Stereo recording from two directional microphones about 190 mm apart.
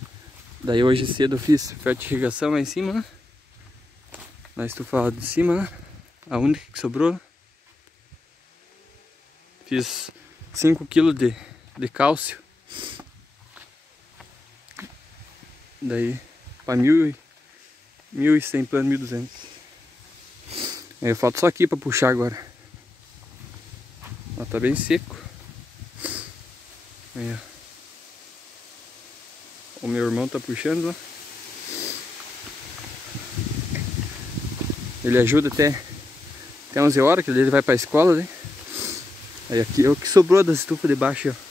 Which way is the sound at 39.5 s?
15° right (ahead or behind).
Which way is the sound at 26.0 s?
5° right (ahead or behind).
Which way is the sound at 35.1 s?
10° right (ahead or behind).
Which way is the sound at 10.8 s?
5° right (ahead or behind).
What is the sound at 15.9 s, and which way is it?
Speech, 10° right (ahead or behind).